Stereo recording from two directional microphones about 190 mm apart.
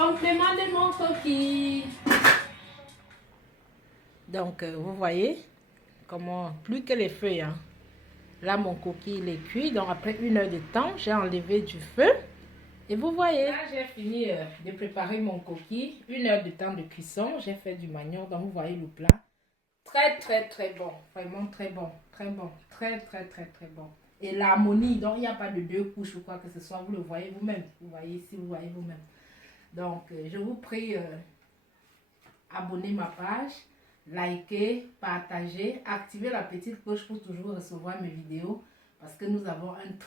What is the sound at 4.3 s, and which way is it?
Speech, 10° left (ahead or behind).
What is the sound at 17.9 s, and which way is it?
Speech, 45° left (ahead or behind).